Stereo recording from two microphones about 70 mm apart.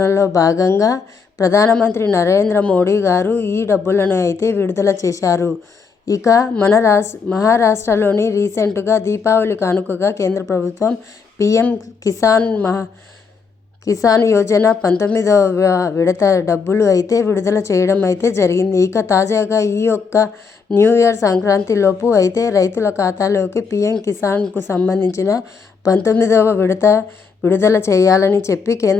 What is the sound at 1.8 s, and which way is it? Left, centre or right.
A woman's voice, left.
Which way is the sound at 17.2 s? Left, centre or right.
Left.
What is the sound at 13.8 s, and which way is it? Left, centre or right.
Speech, left.